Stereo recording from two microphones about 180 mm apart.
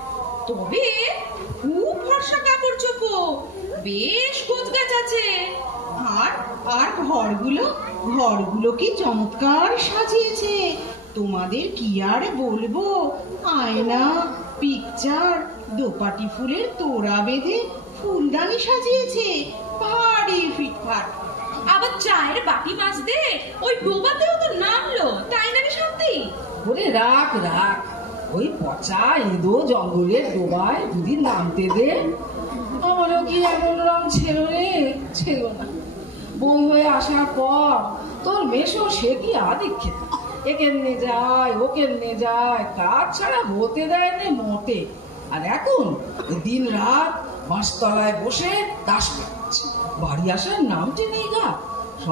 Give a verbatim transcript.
তবে খুব ভরসা কাপড় চোপড়, বেশ গোছগাছ আছে। আর আর ঘরগুলো ঘরগুলো কি চমৎকার সাজিয়েছে, তোমাদের কি আর বলবো। আয়না, পিকচার, দোপাটি ফুলের তোড়া বেঁধে ফুলদানি সাজিয়েছে, ভারী ফিটফাট। আবার চায়ের বাটি মাজতে ওই ডোবাতেও তো নামলো, তাই না শান্তি? বলে রাখ রাখ, ওই পচা এঁদো জঙ্গলের ডোবায় যদি নামতে দে। আমারও কি এমন রং ছিল রে? ছিল না। বই হয়ে আসার পর তোর মেশো সে কি আদিক্ষেত, এ কেমনে যায় ও কেমনে যায়, কাজ ছাড়া হতে দেয় না মোটে। আর এখন দিন রাত বাঁশতলায় বসে তাস খেলছে, বাড়ি আসার নামটি নেই গা।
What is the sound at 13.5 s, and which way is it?
A woman's voice, 35° right (ahead or behind).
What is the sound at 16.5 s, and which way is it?
A woman's voice, 35° right (ahead or behind).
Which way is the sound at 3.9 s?
35° right (ahead or behind).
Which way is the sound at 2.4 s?
35° right (ahead or behind).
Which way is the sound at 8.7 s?
35° right (ahead or behind).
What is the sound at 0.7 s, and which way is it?
A woman's voice, 35° right (ahead or behind).